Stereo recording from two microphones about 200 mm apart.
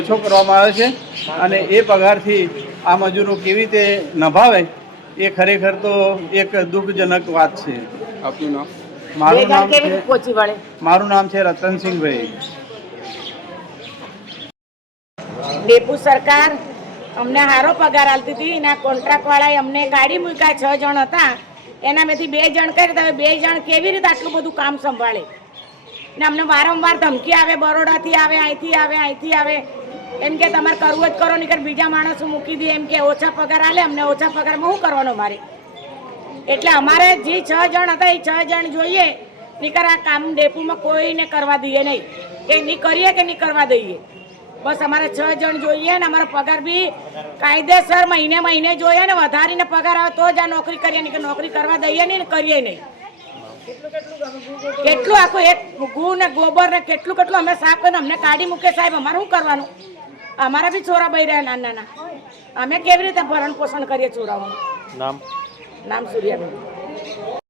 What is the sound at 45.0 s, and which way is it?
A woman's voice, 25° right (ahead or behind).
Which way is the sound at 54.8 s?
25° right (ahead or behind).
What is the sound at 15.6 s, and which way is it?
A woman's voice, 20° right (ahead or behind).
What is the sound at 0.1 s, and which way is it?
A man's voice, 15° right (ahead or behind).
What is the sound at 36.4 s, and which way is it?
A woman's voice, 25° right (ahead or behind).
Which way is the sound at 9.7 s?
15° left (ahead or behind).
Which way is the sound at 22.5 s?
25° right (ahead or behind).